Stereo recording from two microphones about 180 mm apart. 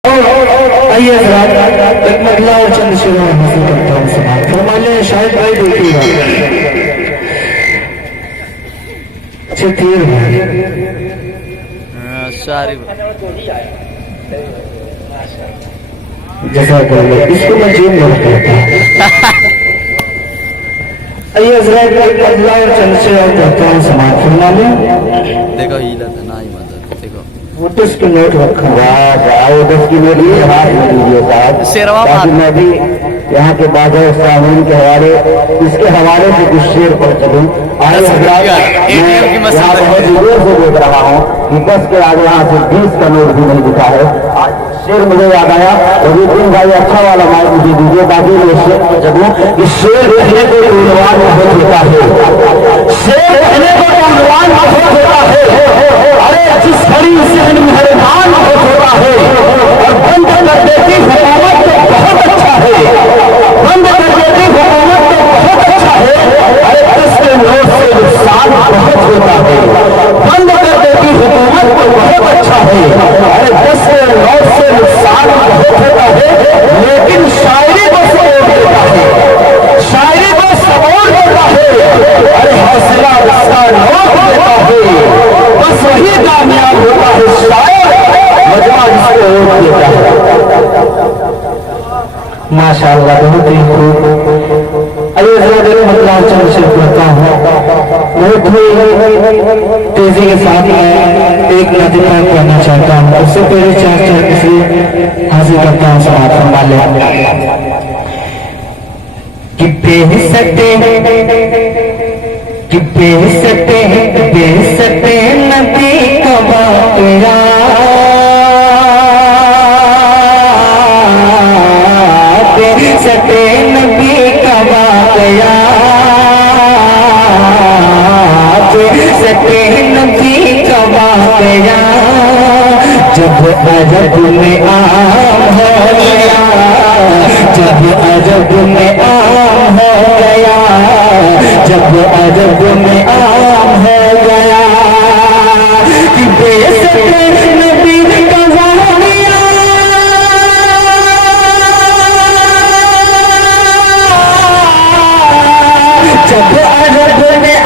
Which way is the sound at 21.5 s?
45° left (ahead or behind).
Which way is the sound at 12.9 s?
50° left (ahead or behind).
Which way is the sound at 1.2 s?
50° left (ahead or behind).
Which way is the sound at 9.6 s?
45° left (ahead or behind).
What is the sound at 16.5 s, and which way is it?
A man's voice, 45° left (ahead or behind).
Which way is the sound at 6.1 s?
50° left (ahead or behind).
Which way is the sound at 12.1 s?
10° right (ahead or behind).